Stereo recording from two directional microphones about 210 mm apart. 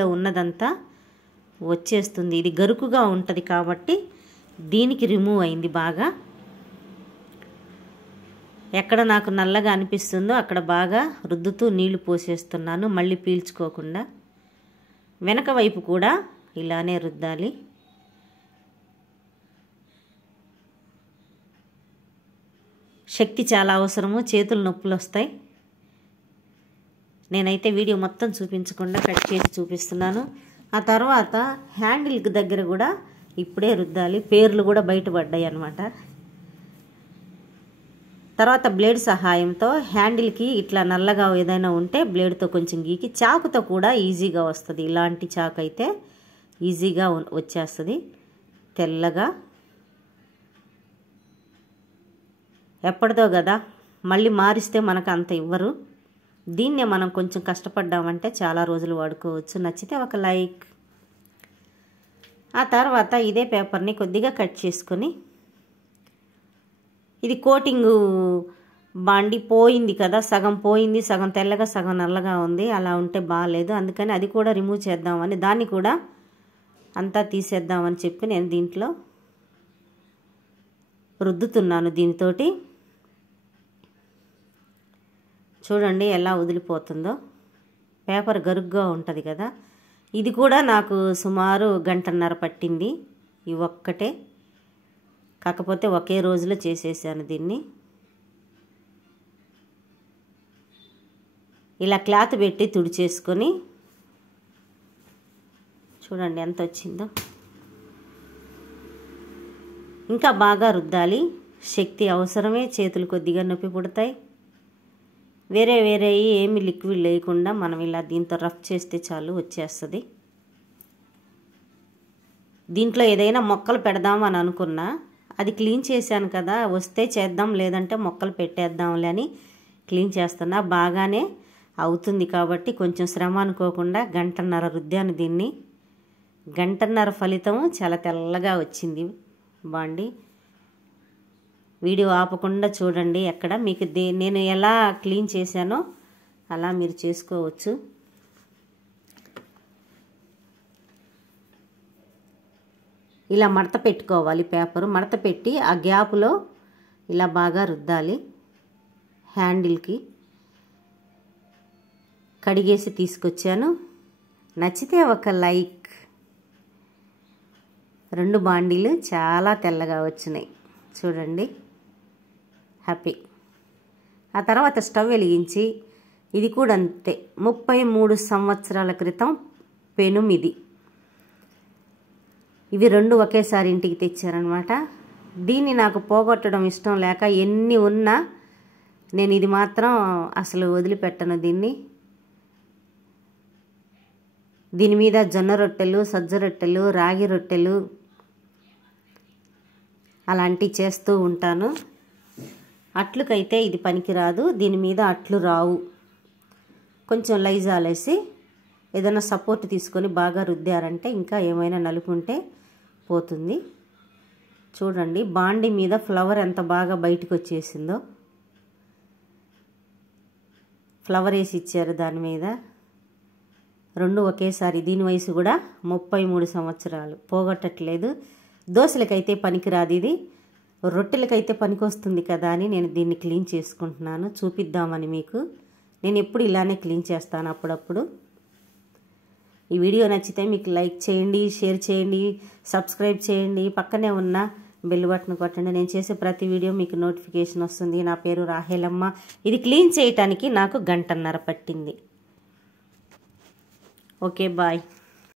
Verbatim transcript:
ఉన్నదంతా వచ్చేస్తుంది. ఇది గరుకుగా ఉంటుంది కాబట్టి దీనికి రిమూవ్ అయింది బాగా. ఎక్కడ నాకు నల్లగా అనిపిస్తుందో అక్కడ బాగా రుద్దుతూ నీళ్లు పోసేస్తున్నాను, మళ్ళీ పీల్చుకోకుండా. వెనక వైపు కూడా ఇలానే రుద్దాలి. శక్తి చాలా అవసరము, చేతులు నొప్పులు వస్తాయి. నేనైతే వీడియో మొత్తం చూపించకుండా కట్ చేసి చూపిస్తున్నాను. ఆ తర్వాత హ్యాండిల్కి దగ్గర కూడా ఇప్పుడే రుద్దాలి, పేర్లు కూడా బయటపడ్డాయి అన్నమాట. తర్వాత బ్లేడ్ సహాయంతో హ్యాండిల్కి ఇట్లా నల్లగా ఏదైనా ఉంటే బ్లేడ్తో కొంచెం గీకి, చాకుతో కూడా ఈజీగా వస్తుంది. ఇలాంటి చాకు అయితే ఈజీగా వచ్చేస్తుంది తెల్లగా. ఎప్పటిదో కదా, మళ్ళీ మారిస్తే మనకు అంత ఇవ్వరు. దీన్నే మనం కొంచెం కష్టపడ్డామంటే చాలా రోజులు వాడుకోవచ్చు. నచ్చితే ఒక లైక్. ఆ తర్వాత ఇదే పేపర్ని కొద్దిగా కట్ చేసుకొని, ఇది కోటింగు బాండి పోయింది కదా, సగం పోయింది, సగం తెల్లగా సగం నల్లగా ఉంది. అలా ఉంటే బాగాలేదు, అందుకని అది కూడా రిమూవ్ చేద్దామని, దాన్ని కూడా అంతా తీసేద్దామని చెప్పి నేను దీంట్లో రుద్దుతున్నాను. దీనితోటి చూడండి ఎలా వదిలిపోతుందో. పేపర్ గరుగ్గా ఉంటుంది కదా. ఇది కూడా నాకు సుమారు గంటన్నర పట్టింది ఈ ఒక్కటే, కాకపోతే ఒకే రోజులో చేసేసాను దీన్ని. ఇలా క్లాత్ పెట్టి తుడిచేసుకొని చూడండి ఎంత వచ్చిందో. ఇంకా బాగా రుద్దాలి, శక్తి అవసరమే, చేతులు కొద్దిగా నొప్పి పుడతాయి. వేరే వేరే ఏమి లిక్విడ్ లేకుండా మనం ఇలా దీంతో రఫ్ చేస్తే చాలు వచ్చేస్తుంది. దీంట్లో ఏదైనా మొక్కలు పెడదాం అని అనుకున్నా, అది క్లీన్ చేశాను కదా, వస్తే చేద్దాం లేదంటే మొక్కలు పెట్టేద్దాంలే అని క్లీన్ చేస్తున్నా. బాగానే అవుతుంది కాబట్టి కొంచెం శ్రమ అనుకోకుండా గంటన్నర రుద్దాను దీన్ని. గంటన్నర ఫలితం చాలా తెల్లగా వచ్చింది బాండి. వీడియో ఆపకుండా చూడండి. ఎక్కడ మీకు దే నేను ఎలా క్లీన్ చేశానో అలా మీరు చేసుకోవచ్చు. ఇలా మడత పెట్టుకోవాలి పేపరు. మడత పెట్టి ఆ గ్యాప్లో ఇలా బాగా రుద్దాలి. హ్యాండిల్కి కడిగేసి తీసుకొచ్చాను. నచ్చితే ఒక లైక్. రెండు బాండీలు చాలా తెల్లగా వచ్చినాయి చూడండి, హ్యాపీ. ఆ తర్వాత స్టవ్ వెలిగించి, ఇది కూడా అంతే, ముప్పై మూడు సంవత్సరాల క్రితం పెనుం ఇది. ఇవి రెండు ఒకేసారి ఇంటికి తెచ్చారనమాట. దీన్ని నాకు పోగొట్టడం ఇష్టం లేక ఎన్ని ఉన్నా నేను ఇది మాత్రం అసలు వదిలిపెట్టను దీన్ని. దీని మీద జొన్న రొట్టెలు, సజ్జ రొట్టెలు, రాగి రొట్టెలు అలాంటివి చేస్తూ ఉంటాను. అట్లుకైతే ఇది పనికిరాదు, దీని మీద అట్లు రావు. కొంచెం లైజాల్ వేసి ఏదైనా సపోర్ట్ తీసుకొని బాగా రుద్దారంటే ఇంకా ఏమైనా నలుపు ఉంటే పోతుంది. చూడండి బాండి మీద ఫ్లవర్ ఎంత బాగా బయటకు వచ్చేసిందో. ఫ్లవర్ వేసి ఇచ్చారు దాని మీద. రెండు ఒకేసారి. దీని వయసు కూడా ముప్పై మూడు సంవత్సరాలు. పోగొట్టట్లేదు. దోశలకైతే పనికిరాదు ఇది, రొట్టెలకైతే పనికొస్తుంది కదా అని నేను దీన్ని క్లీన్ చేసుకుంటున్నాను చూపిద్దామని మీకు. నేను ఎప్పుడు ఇలానే క్లీన్ చేస్తాను అప్పుడప్పుడు. ఈ వీడియో నచ్చితే మీకు లైక్ చేయండి, షేర్ చేయండి, సబ్స్క్రైబ్ చేయండి, పక్కనే ఉన్న బెల్ బటన్ కొట్టండి. నేను చేసే ప్రతి వీడియో మీకు నోటిఫికేషన్ వస్తుంది. నా పేరు రాహేలమ్మ. ఇది క్లీన్ చేయటానికి నాకు గంటన్నర పట్టింది. Okay bye.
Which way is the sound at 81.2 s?
5° right (ahead or behind).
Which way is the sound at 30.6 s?
15° right (ahead or behind).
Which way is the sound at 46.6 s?
10° right (ahead or behind).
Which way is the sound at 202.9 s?
10° right (ahead or behind).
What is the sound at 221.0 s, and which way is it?
Speech, 10° right (ahead or behind).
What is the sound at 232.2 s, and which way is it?
A woman's voice, 10° right (ahead or behind).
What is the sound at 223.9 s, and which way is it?
Speech, 10° right (ahead or behind).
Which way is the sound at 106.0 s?
5° right (ahead or behind).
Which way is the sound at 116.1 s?
5° right (ahead or behind).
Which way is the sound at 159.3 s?
15° right (ahead or behind).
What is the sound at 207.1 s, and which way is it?
A woman's voice, 10° right (ahead or behind).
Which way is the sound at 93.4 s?
5° right (ahead or behind).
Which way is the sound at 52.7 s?
10° right (ahead or behind).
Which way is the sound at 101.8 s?
5° right (ahead or behind).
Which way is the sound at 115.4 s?
5° right (ahead or behind).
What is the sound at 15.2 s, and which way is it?
A woman's voice, 5° right (ahead or behind).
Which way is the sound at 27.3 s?
5° right (ahead or behind).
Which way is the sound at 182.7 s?
10° right (ahead or behind).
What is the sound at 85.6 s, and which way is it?
A woman's voice, 5° right (ahead or behind).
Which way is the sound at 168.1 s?
10° right (ahead or behind).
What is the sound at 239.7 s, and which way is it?
A woman's voice, 10° right (ahead or behind).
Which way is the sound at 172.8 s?
15° right (ahead or behind).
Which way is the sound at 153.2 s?
20° right (ahead or behind).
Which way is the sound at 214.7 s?
10° right (ahead or behind).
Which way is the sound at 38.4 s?
10° right (ahead or behind).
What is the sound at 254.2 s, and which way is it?
A woman's voice, 5° left (ahead or behind).